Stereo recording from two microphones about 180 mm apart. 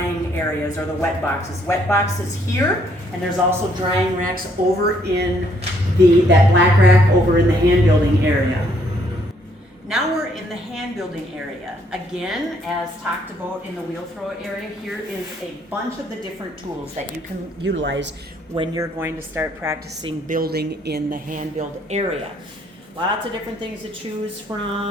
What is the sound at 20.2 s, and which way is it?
A woman's voice, 50° right (ahead or behind).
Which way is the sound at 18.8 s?
10° right (ahead or behind).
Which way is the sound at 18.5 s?
25° right (ahead or behind).